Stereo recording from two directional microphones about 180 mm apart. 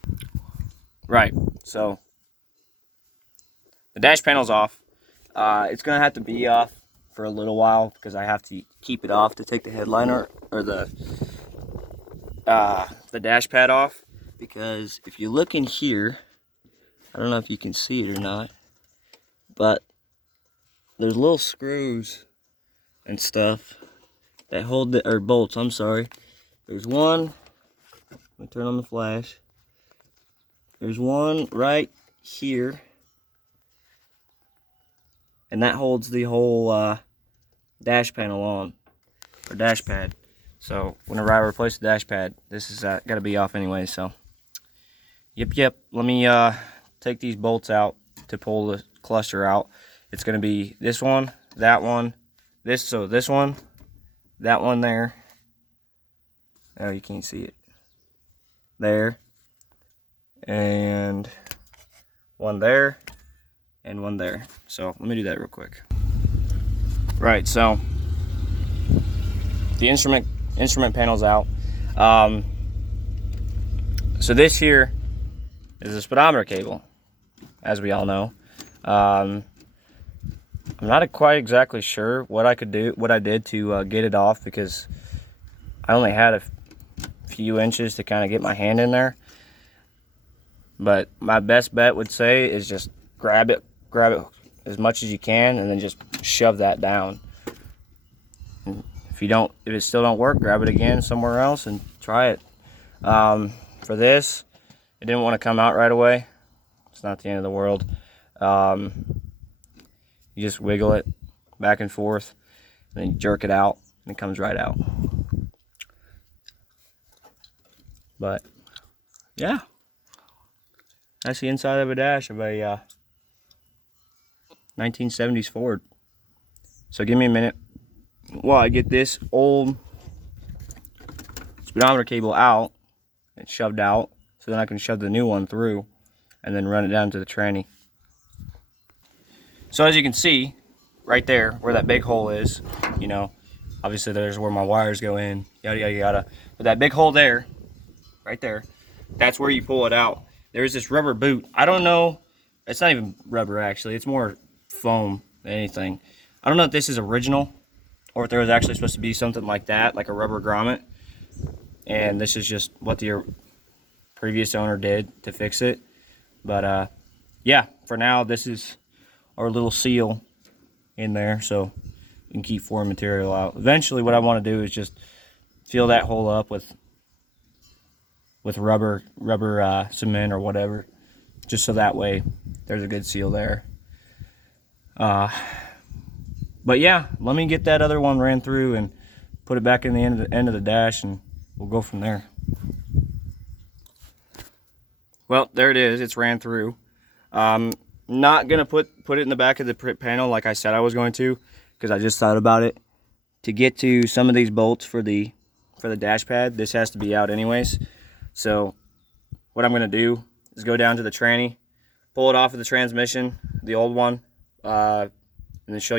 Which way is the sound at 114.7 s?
20° left (ahead or behind).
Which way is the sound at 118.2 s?
10° left (ahead or behind).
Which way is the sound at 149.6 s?
5° right (ahead or behind).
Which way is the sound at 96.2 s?
30° left (ahead or behind).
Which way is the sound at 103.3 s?
25° left (ahead or behind).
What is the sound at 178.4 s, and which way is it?
Speech, 10° left (ahead or behind).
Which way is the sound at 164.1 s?
10° left (ahead or behind).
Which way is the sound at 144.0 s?
Centre (ahead or behind).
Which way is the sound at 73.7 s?
Centre (ahead or behind).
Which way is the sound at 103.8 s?
15° left (ahead or behind).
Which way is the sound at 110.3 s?
10° left (ahead or behind).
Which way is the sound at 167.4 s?
10° left (ahead or behind).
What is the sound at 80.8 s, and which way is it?
Speech, 5° left (ahead or behind).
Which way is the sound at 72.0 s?
5° right (ahead or behind).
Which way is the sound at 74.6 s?
15° right (ahead or behind).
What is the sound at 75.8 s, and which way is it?
Speech, 5° right (ahead or behind).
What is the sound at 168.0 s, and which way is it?
Speech, 10° left (ahead or behind).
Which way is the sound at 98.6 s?
10° left (ahead or behind).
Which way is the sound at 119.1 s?
Centre (ahead or behind).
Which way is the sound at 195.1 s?
5° right (ahead or behind).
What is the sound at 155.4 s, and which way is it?
Speech, centre (ahead or behind).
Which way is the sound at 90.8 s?
5° left (ahead or behind).